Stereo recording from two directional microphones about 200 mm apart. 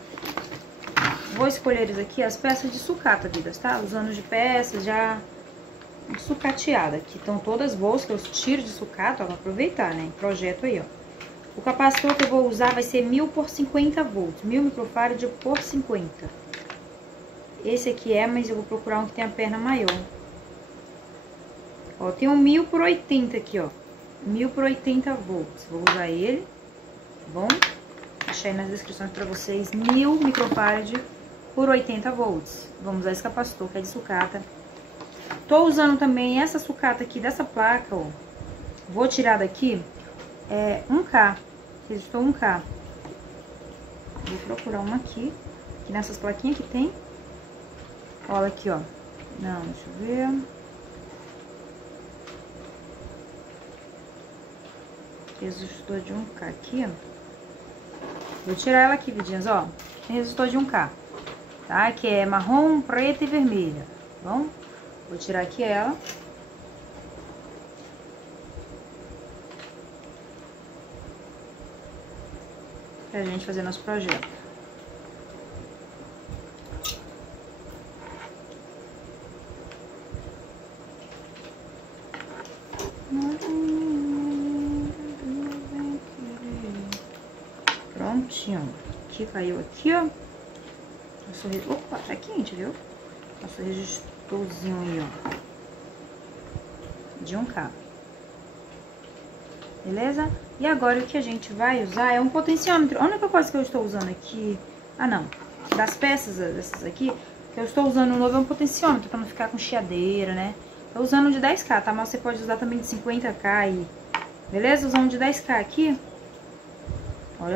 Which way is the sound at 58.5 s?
10° right (ahead or behind).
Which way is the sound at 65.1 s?
Centre (ahead or behind).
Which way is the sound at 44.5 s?
5° right (ahead or behind).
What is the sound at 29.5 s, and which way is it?
A woman's voice, 15° right (ahead or behind).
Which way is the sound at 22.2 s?
5° right (ahead or behind).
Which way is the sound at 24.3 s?
5° right (ahead or behind).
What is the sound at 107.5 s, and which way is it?
Speech, 5° right (ahead or behind).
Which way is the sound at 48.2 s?
10° right (ahead or behind).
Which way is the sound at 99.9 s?
10° right (ahead or behind).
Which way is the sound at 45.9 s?
10° right (ahead or behind).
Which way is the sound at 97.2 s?
Centre (ahead or behind).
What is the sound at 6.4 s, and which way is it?
A woman's voice, centre (ahead or behind).